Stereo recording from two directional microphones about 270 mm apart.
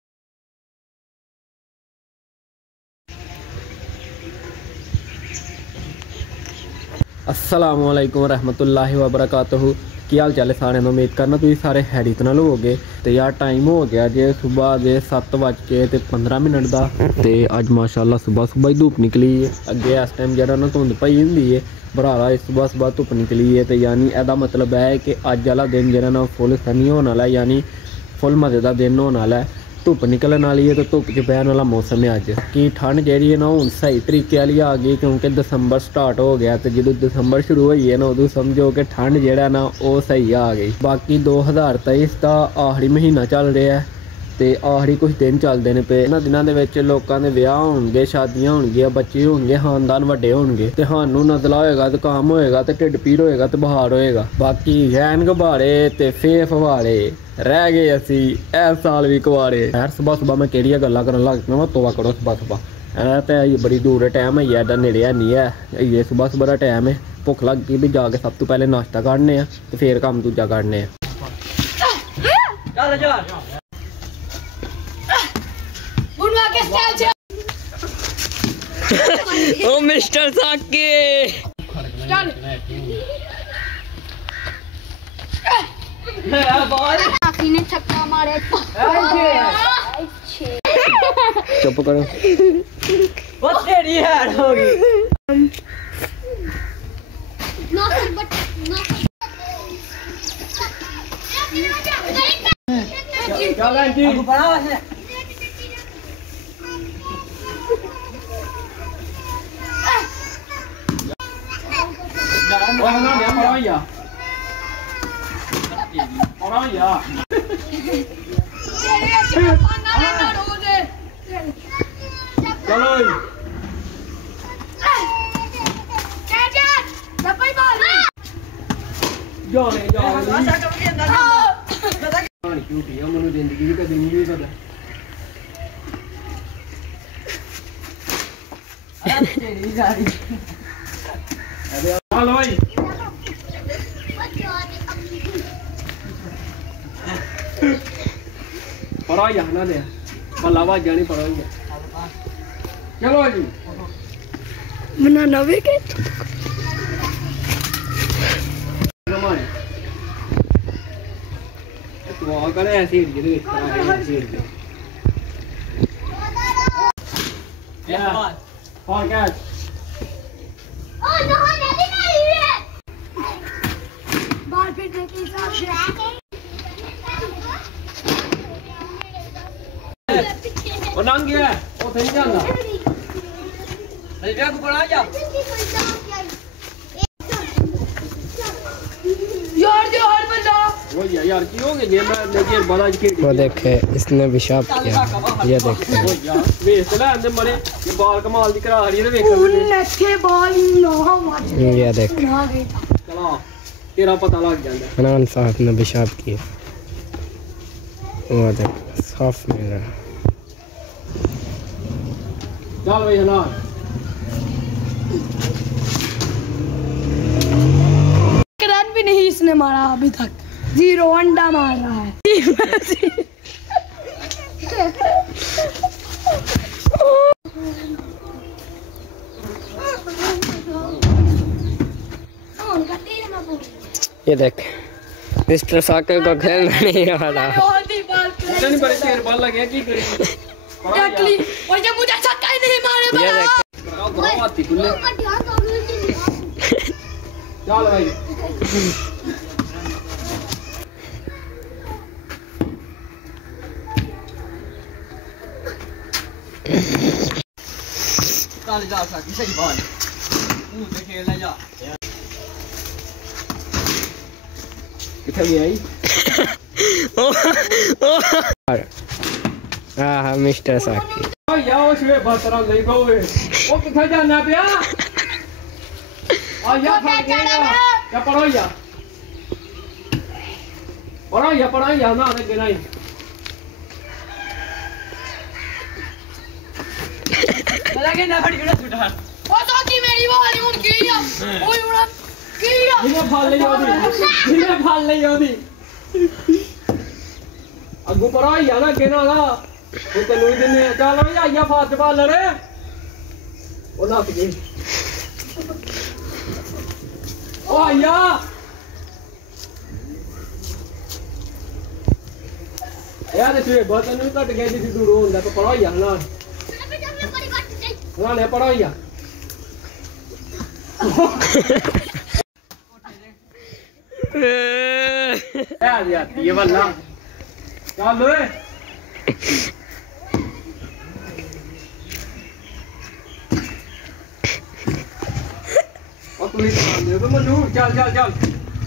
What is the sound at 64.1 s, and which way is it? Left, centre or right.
Speech, centre.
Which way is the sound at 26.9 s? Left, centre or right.
Left.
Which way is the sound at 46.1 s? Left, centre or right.
Left.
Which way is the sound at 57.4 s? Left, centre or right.
Centre.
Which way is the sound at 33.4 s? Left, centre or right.
Left.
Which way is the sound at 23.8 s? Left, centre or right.
Left.